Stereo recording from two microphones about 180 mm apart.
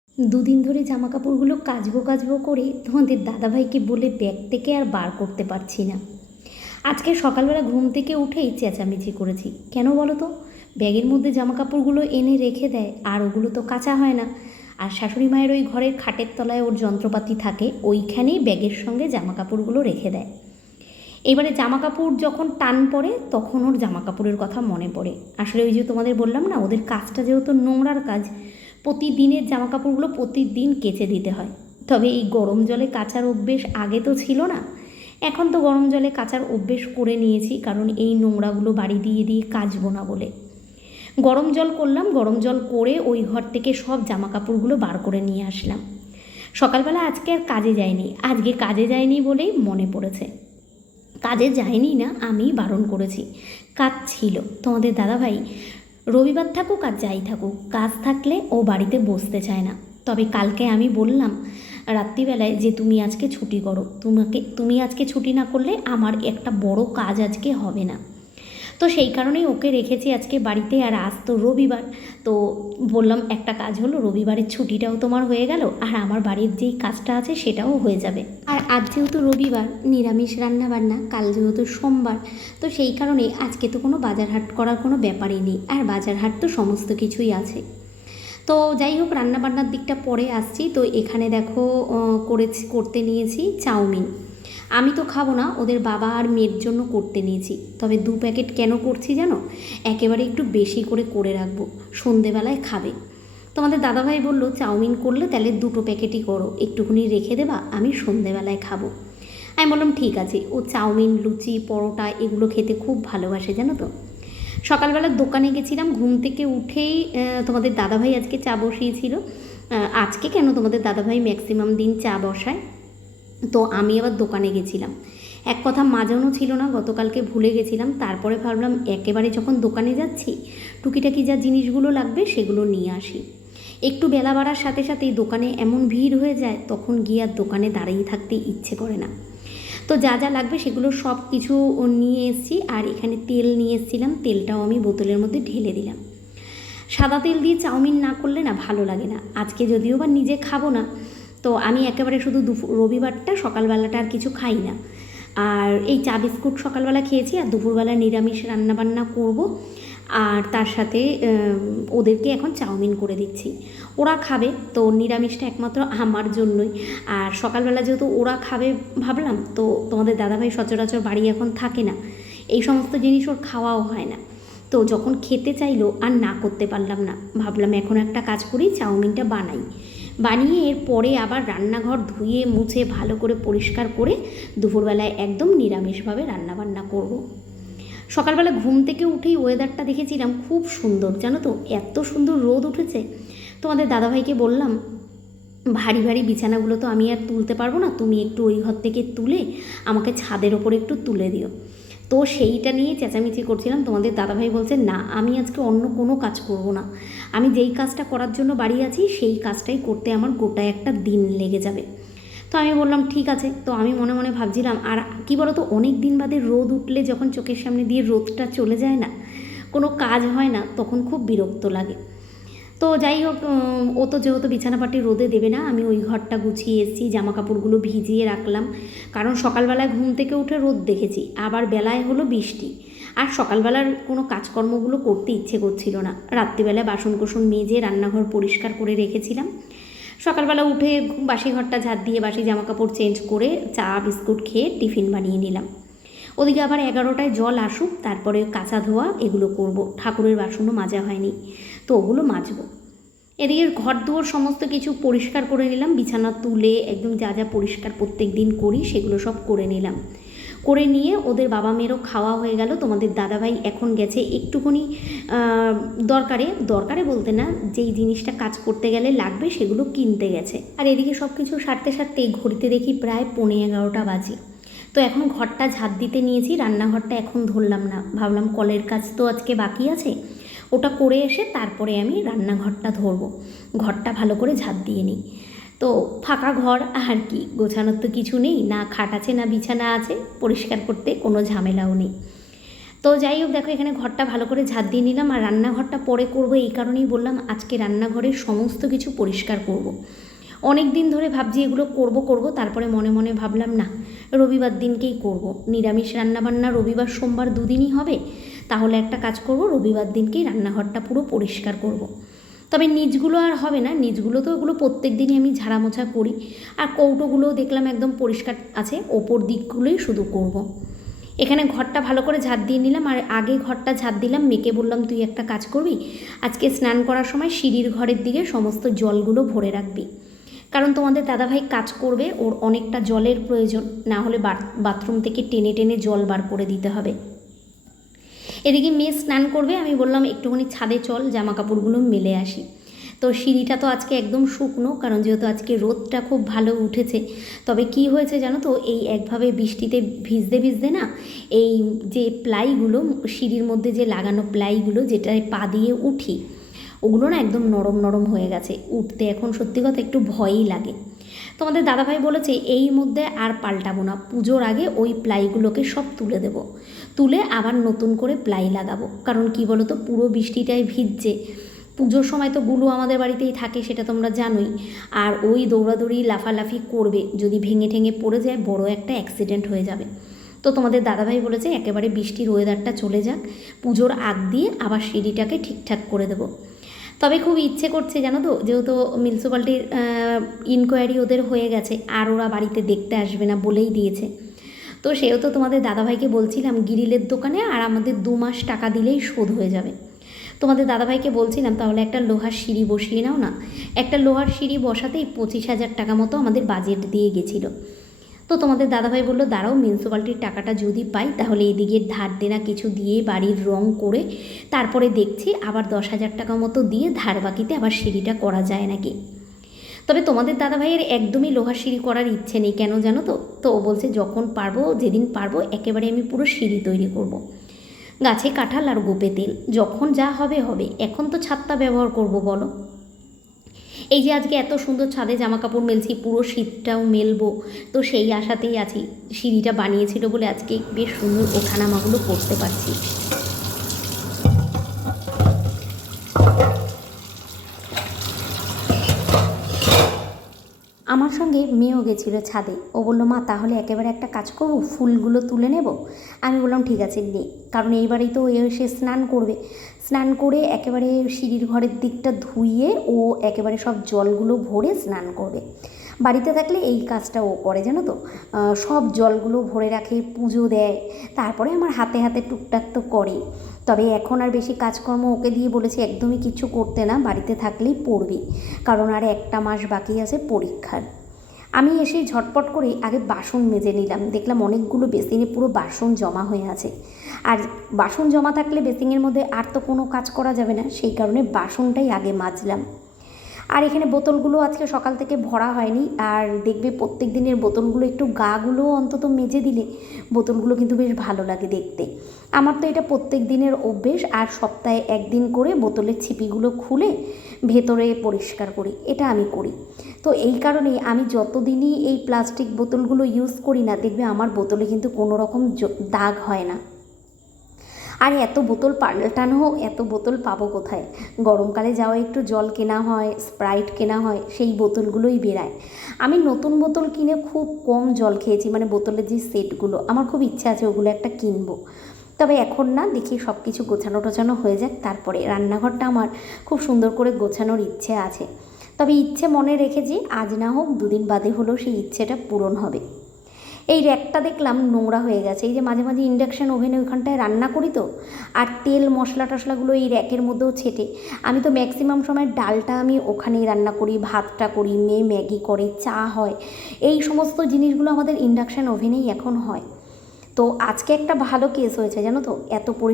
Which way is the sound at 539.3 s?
5° left (ahead or behind).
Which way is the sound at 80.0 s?
20° left (ahead or behind).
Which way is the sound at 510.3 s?
15° left (ahead or behind).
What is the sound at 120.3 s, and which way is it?
A woman's voice, 10° left (ahead or behind).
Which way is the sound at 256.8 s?
10° left (ahead or behind).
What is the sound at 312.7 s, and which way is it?
A woman's voice, centre (ahead or behind).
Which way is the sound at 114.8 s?
35° right (ahead or behind).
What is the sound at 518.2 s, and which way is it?
A woman's voice, 20° left (ahead or behind).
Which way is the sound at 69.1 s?
5° left (ahead or behind).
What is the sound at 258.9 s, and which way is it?
A woman's voice, centre (ahead or behind).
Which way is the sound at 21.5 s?
15° left (ahead or behind).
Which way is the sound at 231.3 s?
5° left (ahead or behind).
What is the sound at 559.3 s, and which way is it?
A woman's voice, 5° right (ahead or behind).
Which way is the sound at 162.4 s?
5° left (ahead or behind).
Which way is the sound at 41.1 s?
5° left (ahead or behind).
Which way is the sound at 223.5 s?
5° left (ahead or behind).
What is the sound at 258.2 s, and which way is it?
A woman's voice, 35° left (ahead or behind).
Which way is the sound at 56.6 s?
10° left (ahead or behind).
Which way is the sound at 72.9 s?
Centre (ahead or behind).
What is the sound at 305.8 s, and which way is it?
A woman's voice, centre (ahead or behind).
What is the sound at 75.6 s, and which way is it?
A woman's voice, 5° left (ahead or behind).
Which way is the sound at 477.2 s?
15° left (ahead or behind).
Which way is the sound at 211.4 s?
30° right (ahead or behind).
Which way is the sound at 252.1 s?
5° left (ahead or behind).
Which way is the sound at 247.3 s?
5° left (ahead or behind).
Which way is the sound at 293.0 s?
Centre (ahead or behind).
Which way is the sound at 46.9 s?
10° left (ahead or behind).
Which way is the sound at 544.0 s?
5° left (ahead or behind).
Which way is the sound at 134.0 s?
10° left (ahead or behind).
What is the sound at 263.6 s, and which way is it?
A woman's voice, 35° right (ahead or behind).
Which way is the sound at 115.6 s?
10° left (ahead or behind).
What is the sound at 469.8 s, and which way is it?
A woman's voice, 20° left (ahead or behind).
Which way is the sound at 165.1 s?
5° left (ahead or behind).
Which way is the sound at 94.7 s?
15° left (ahead or behind).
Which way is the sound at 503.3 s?
15° left (ahead or behind).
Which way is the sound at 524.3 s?
15° left (ahead or behind).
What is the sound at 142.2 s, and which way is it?
Speech, 35° right (ahead or behind).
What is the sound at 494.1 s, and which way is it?
A woman's voice, 10° left (ahead or behind).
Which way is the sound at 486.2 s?
10° left (ahead or behind).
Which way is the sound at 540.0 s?
10° left (ahead or behind).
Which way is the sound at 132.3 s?
40° left (ahead or behind).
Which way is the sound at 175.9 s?
5° left (ahead or behind).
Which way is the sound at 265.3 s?
5° left (ahead or behind).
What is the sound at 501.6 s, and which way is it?
A woman's voice, 10° left (ahead or behind).